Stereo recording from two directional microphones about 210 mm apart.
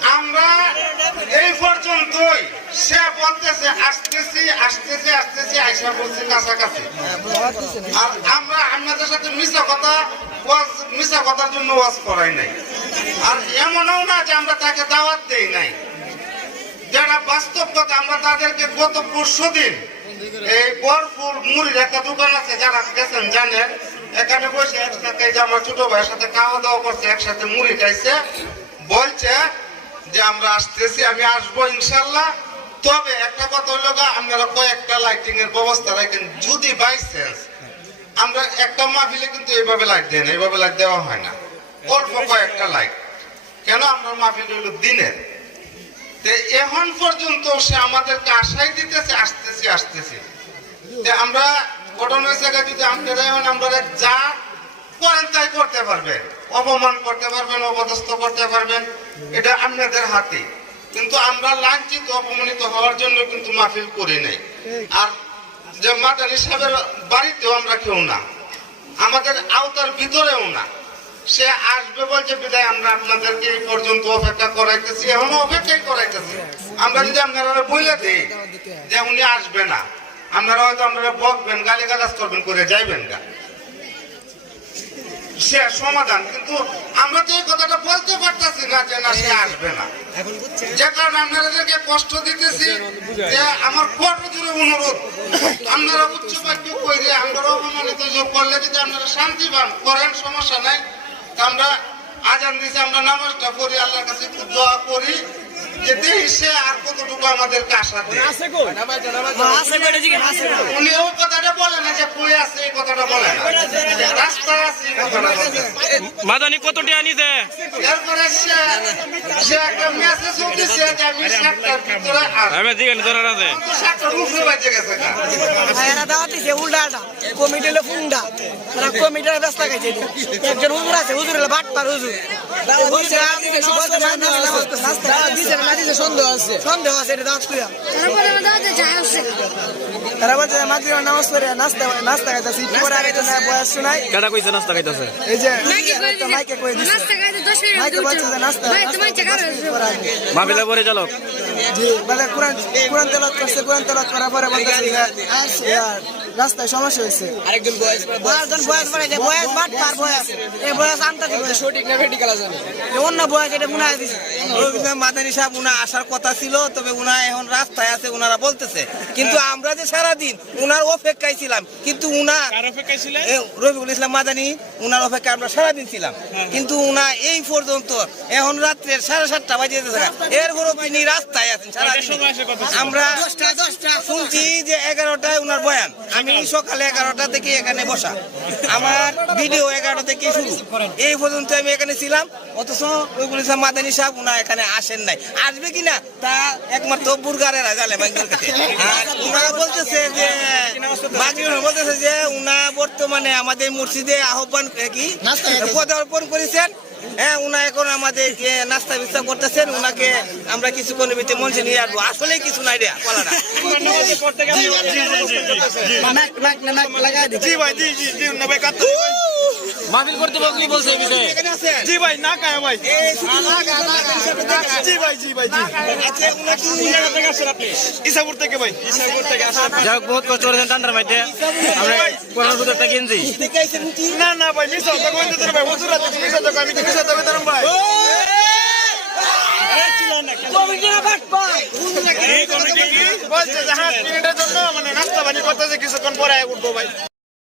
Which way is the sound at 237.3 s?
10° left (ahead or behind).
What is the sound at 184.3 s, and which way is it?
A man's voice, centre (ahead or behind).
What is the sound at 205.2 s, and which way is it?
Speech, 25° right (ahead or behind).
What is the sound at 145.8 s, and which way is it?
Speech, 45° left (ahead or behind).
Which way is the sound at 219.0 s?
25° right (ahead or behind).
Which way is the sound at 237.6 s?
30° left (ahead or behind).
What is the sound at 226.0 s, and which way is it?
Speech, 30° right (ahead or behind).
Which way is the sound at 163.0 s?
Centre (ahead or behind).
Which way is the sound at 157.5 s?
35° right (ahead or behind).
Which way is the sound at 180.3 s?
Centre (ahead or behind).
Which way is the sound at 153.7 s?
20° left (ahead or behind).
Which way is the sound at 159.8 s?
10° left (ahead or behind).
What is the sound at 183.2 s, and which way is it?
Speech, 60° left (ahead or behind).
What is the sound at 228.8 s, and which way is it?
A man's voice, 45° right (ahead or behind).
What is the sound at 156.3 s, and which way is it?
Speech, 20° left (ahead or behind).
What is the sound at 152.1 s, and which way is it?
Speech, 15° left (ahead or behind).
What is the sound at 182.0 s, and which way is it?
A man's voice, 50° right (ahead or behind).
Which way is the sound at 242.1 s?
45° right (ahead or behind).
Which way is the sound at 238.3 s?
50° right (ahead or behind).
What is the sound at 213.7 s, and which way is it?
Speech, 35° right (ahead or behind).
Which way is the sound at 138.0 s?
45° left (ahead or behind).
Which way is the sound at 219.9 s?
20° left (ahead or behind).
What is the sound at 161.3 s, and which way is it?
Speech, 25° right (ahead or behind).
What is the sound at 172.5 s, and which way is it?
Speech, 50° right (ahead or behind).